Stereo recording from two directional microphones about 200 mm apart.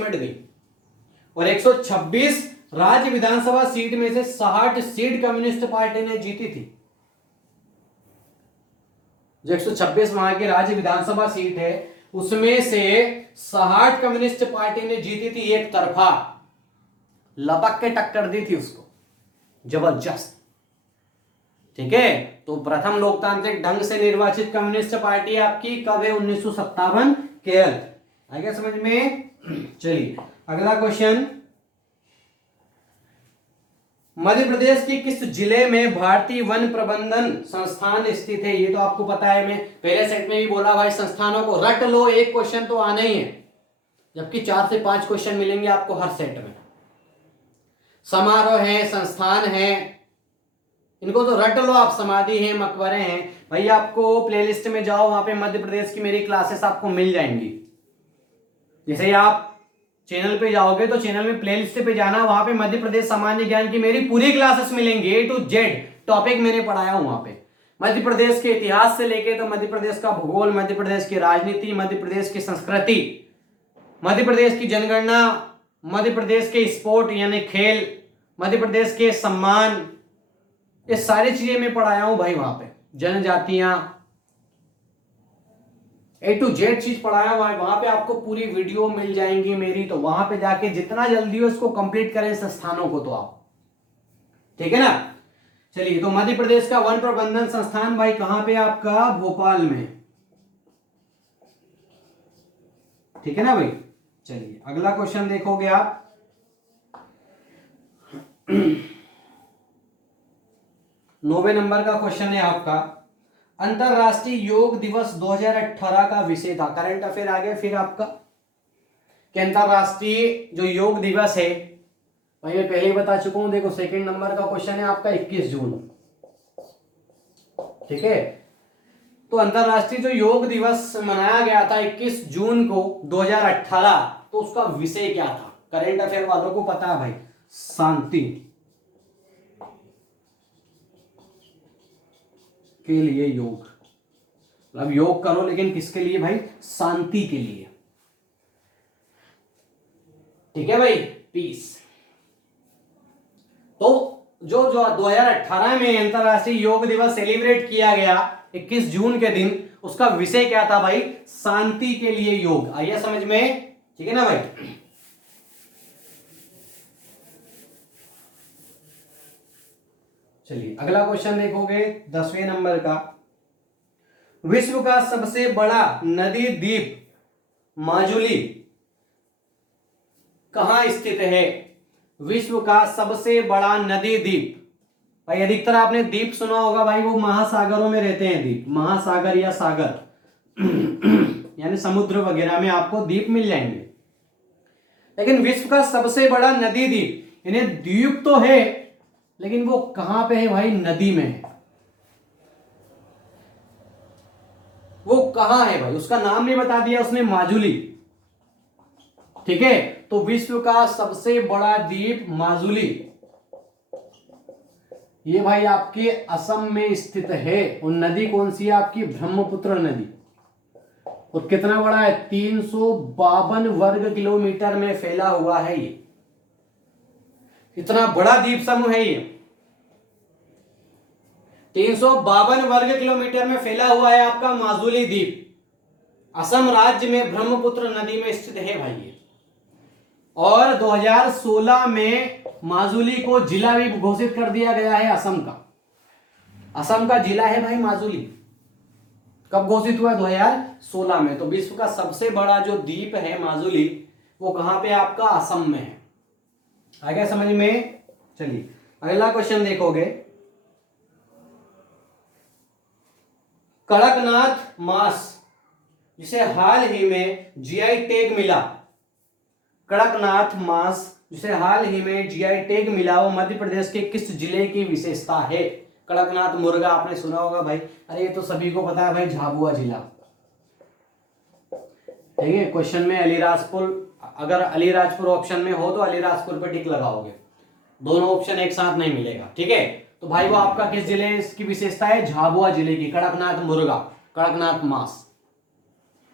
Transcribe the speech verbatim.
गई और एक सौ छब्बीस राज्य विधानसभा सीट में से साठ सीट कम्युनिस्ट पार्टी ने जीती थी। जो एक सौ छब्बीस वहां की राज्य विधानसभा सीट है उसमें से साठ कम्युनिस्ट पार्टी ने जीती थी एक तरफा, लपक के टक्कर दी थी उसको जबरदस्त। ठीक है, तो प्रथम लोकतांत्रिक ढंग से निर्वाचित कम्युनिस्ट पार्टी आपकी कब है? उन्नीस सौ सत्तावन केरल। आ गया समझ में? चलिए अगला क्वेश्चन, मध्य प्रदेश के किस जिले में भारतीय वन प्रबंधन संस्थान स्थित है? ये तो आपको पता है, मैं पहले सेट में भी बोला भाई संस्थानों को रट लो, एक क्वेश्चन तो आना ही है, जबकि चार से पांच क्वेश्चन मिलेंगे आपको हर सेट में। समारोह है, संस्थान है, इनको तो रट लो आप। समाधि है, मकबरे हैं, भाई आपको प्लेलिस्ट में जाओ, वहां पे मध्य प्रदेश की मेरी क्लासेस आपको मिल जाएंगी। जैसे आप चैनल पे जाओगे तो चैनल में प्लेलिस्ट पे जाना, वहां पे मध्य प्रदेश सामान्य ज्ञान की मेरी पूरी क्लासेस मिलेंगी, ए टू जेड टॉपिक मैंने पढ़ाया हूं वहां पे। मध्य प्रदेश के इतिहास से लेके तो मध्य प्रदेश का भूगोल, मध्य प्रदेश की राजनीति, मध्य प्रदेश की संस्कृति, मध्य प्रदेश की जनगणना, मध्य प्रदेश के स्पोर्ट यानी खेल, मध्य प्रदेश के सम्मान, ये सारी चीजें मैं पढ़ाया हूं भाई वहां पे। जनजातियां, ए टू जेड चीज पढ़ाया हुआ है वहां पे, आपको पूरी वीडियो मिल जाएंगी मेरी, तो वहां पे जाके जितना जल्दी हो इसको कंप्लीट करें संस्थानों को तो आप, ठीक है ना। चलिए, तो मध्य प्रदेश का वन प्रबंधन संस्थान भाई कहां पे? आपका भोपाल में, ठीक है ना भाई। चलिए अगला क्वेश्चन देखोगे आप, नौवे नंबर का क्वेश्चन है आपका, अंतरराष्ट्रीय योग दिवस दो हज़ार अठारह का विषय था। करंट अफेयर आ गया फिर आपका कि अंतरराष्ट्रीय जो योग दिवस है, भाई मैं पहले ही बता चुका हूं, देखो सेकंड नंबर का क्वेश्चन है आपका इक्कीस जून, ठीक है। तो अंतरराष्ट्रीय जो योग दिवस मनाया गया था इक्कीस जून को दो हज़ार अठारह, तो उसका विषय क्या था? करंट अफेयर वालों को पता है भाई, शांति के लिए योग। मतलब योग करो लेकिन किसके लिए भाई? शांति के लिए, ठीक है भाई, पीस। तो जो जो दो हज़ार अठारह में अंतरराष्ट्रीय योग दिवस सेलिब्रेट किया गया इक्कीस जून के दिन, उसका विषय क्या था भाई? शांति के लिए योग। आइए समझ में, ठीक है ना भाई। चलिए अगला क्वेश्चन देखोगे दसवें नंबर का, विश्व का सबसे बड़ा नदी द्वीप माजुली कहां स्थित है? विश्व का सबसे बड़ा नदी द्वीप, भाई अधिकतर आपने द्वीप सुना होगा भाई, वो महासागरों में रहते हैं द्वीप, महासागर या सागर यानी समुद्र वगैरह में आपको द्वीप मिल जाएंगे। लेकिन विश्व का सबसे बड़ा नदी द्वीप, यानी द्वीप तो है लेकिन वो कहां पे है भाई? नदी में है। वो कहां है भाई? उसका नाम नहीं बता दिया उसने, माजुली, ठीक है। तो विश्व का सबसे बड़ा द्वीप माजुली, ये भाई आपके असम में स्थित है। और नदी कौन सी है आपकी? ब्रह्मपुत्र नदी। और कितना बड़ा है? तीन सौ बावन वर्ग किलोमीटर में फैला हुआ है ये, इतना बड़ा द्वीप समूह है ये, तीन सौ बावन वर्ग किलोमीटर में फैला हुआ है आपका माजुली द्वीप। असम राज्य में ब्रह्मपुत्र नदी में स्थित है भाई ये। और दो हज़ार सोलह में माजुली को जिला भी घोषित कर दिया गया है असम का। असम का जिला है भाई माजुली। कब घोषित हुआ? दो हज़ार सोलह में। तो विश्व का सबसे बड़ा जो द्वीप है माजुली, वो कहां पे? आपका असम में है। आ गया समझ में? चलिए अगला क्वेश्चन देखोगे, कड़कनाथ मांस जिसे हाल ही में जीआई टैग मिला, कड़कनाथ मांस जिसे हाल ही में जीआई टैग मिला, वो मध्य प्रदेश के किस जिले की विशेषता है? कड़कनाथ मुर्गा आपने सुना होगा भाई, अरे ये तो सभी को पता है भाई, झाबुआ जिला, ठीक है। क्वेश्चन में अलीराजपुर, अगर अलीराजपुर ऑप्शन में हो तो अलीराजपुर पे टिक लगाओगे, दोनों ऑप्शन एक साथ नहीं मिलेगा, ठीक है। तो भाई वो आपका किस जिले की विशेषता है? झाबुआ जिले की, कड़कनाथ मुर्गा, कड़कनाथ मांस।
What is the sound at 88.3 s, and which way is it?
A man's voice, 30° left (ahead or behind).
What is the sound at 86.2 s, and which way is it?
A woman's voice, 15° left (ahead or behind).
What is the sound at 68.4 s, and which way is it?
A woman's voice, 10° left (ahead or behind).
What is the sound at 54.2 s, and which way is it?
Speech, 5° left (ahead or behind).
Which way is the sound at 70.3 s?
Centre (ahead or behind).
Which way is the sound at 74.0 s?
5° right (ahead or behind).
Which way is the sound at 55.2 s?
10° right (ahead or behind).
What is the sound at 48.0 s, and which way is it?
Speech, 25° left (ahead or behind).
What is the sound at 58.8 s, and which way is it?
A man's voice, 10° left (ahead or behind).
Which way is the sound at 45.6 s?
25° left (ahead or behind).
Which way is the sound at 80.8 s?
Centre (ahead or behind).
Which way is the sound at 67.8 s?
10° left (ahead or behind).